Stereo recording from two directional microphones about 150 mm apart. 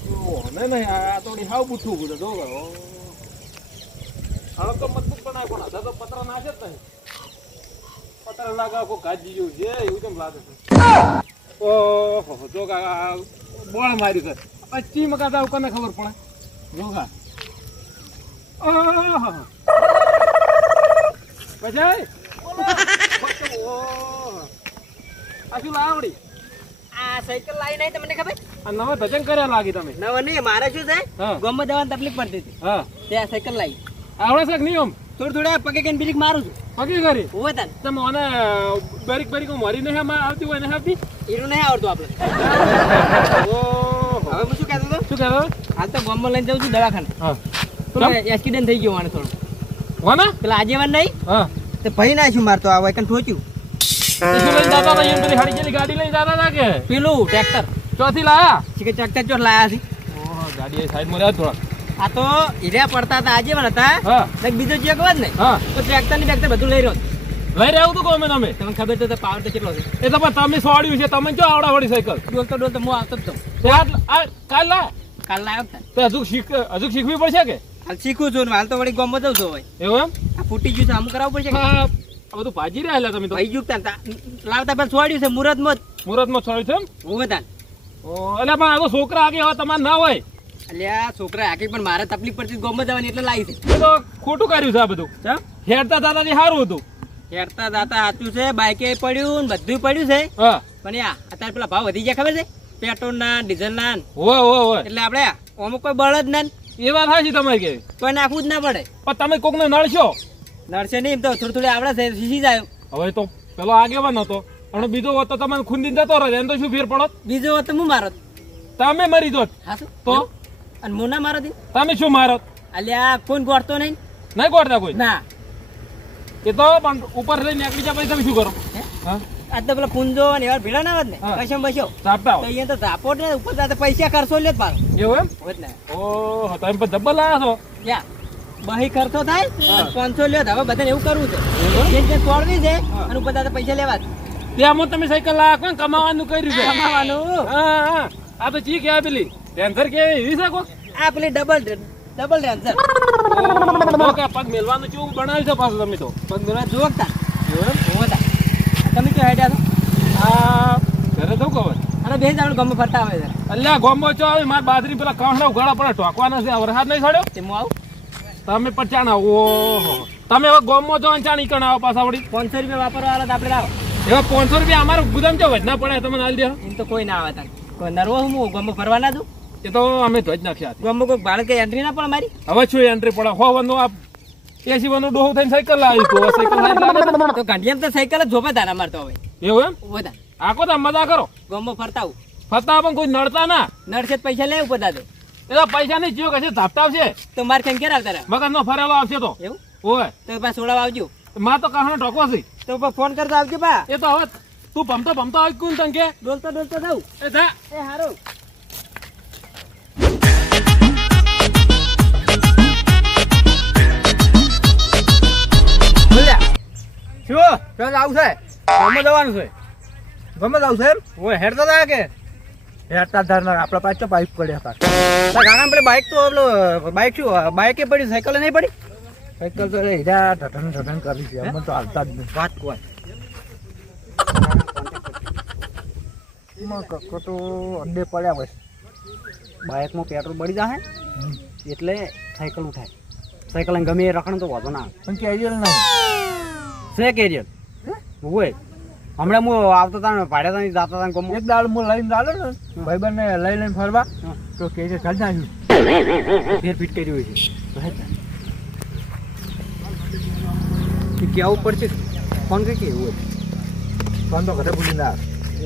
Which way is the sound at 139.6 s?
20° left (ahead or behind).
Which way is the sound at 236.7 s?
15° left (ahead or behind).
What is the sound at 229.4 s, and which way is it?
Speech, 40° left (ahead or behind).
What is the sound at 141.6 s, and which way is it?
Speech, 45° left (ahead or behind).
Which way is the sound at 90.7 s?
5° right (ahead or behind).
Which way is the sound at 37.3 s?
5° left (ahead or behind).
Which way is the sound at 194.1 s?
10° right (ahead or behind).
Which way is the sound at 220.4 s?
20° left (ahead or behind).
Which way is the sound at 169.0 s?
25° left (ahead or behind).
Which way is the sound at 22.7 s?
Centre (ahead or behind).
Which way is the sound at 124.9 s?
10° right (ahead or behind).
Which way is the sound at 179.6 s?
10° left (ahead or behind).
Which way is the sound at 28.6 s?
20° left (ahead or behind).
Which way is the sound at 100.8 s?
5° right (ahead or behind).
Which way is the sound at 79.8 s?
10° left (ahead or behind).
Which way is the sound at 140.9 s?
30° left (ahead or behind).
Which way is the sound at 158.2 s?
65° left (ahead or behind).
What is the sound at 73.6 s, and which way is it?
Speech, 15° left (ahead or behind).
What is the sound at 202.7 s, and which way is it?
Speech, 10° right (ahead or behind).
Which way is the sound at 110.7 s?
10° right (ahead or behind).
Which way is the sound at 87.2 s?
5° right (ahead or behind).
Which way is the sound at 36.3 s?
15° left (ahead or behind).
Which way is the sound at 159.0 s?
Centre (ahead or behind).